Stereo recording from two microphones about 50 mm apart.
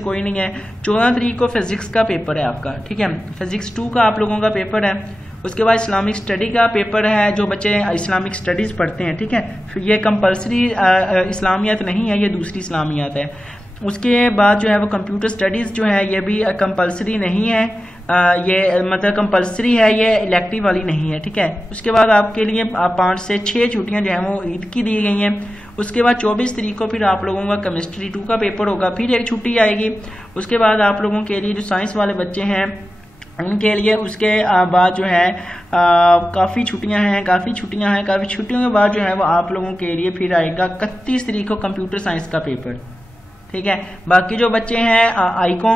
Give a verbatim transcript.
कोई नहीं है। चौदह तारीख को फिजिक्स का पेपर है आपका, ठीक है, फिजिक्स टू का आप लोगों का पेपर है। उसके बाद इस्लामिक स्टडी का पेपर है, जो बच्चे इस्लामिक स्टडीज़ पढ़ते हैं, ठीक है, ये कंपलसरी इस्लामियत नहीं है, ये दूसरी इस्लामियत है। उसके बाद जो है वो कंप्यूटर स्टडीज़ जो है ये भी कंपलसरी नहीं है, आ, ये मतलब कंपलसरी है, ये इलेक्टिव वाली नहीं है, ठीक है। उसके बाद आपके लिए पाँच से छः छुट्टियां जो है वो ईद की दी गई हैं। उसके बाद चौबीस तारीख को फिर आप लोगों का केमिस्ट्री टू का पेपर होगा, फिर एक छुट्टी आएगी। उसके बाद आप लोगों के लिए जो साइंस वाले बच्चे हैं उनके लिए उसके बाद जो है काफ़ी छुट्टियां हैं काफ़ी छुट्टियां हैं काफ़ी छुट्टियों के बाद जो है वो आप लोगों के लिए फिर आएगा इकतीस तारीख को कंप्यूटर साइंस का पेपर, ठीक है। बाकी जो बच्चे हैं आई कॉम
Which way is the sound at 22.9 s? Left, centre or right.
Centre.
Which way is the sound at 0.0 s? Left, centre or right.
Centre.